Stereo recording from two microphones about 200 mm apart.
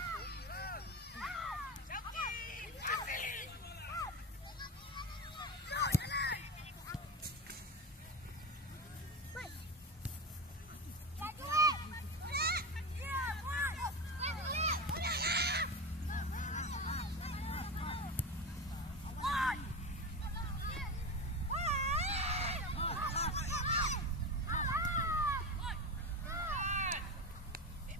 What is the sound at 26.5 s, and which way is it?
Vehicle, 35° right (ahead or behind).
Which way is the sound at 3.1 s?
40° left (ahead or behind).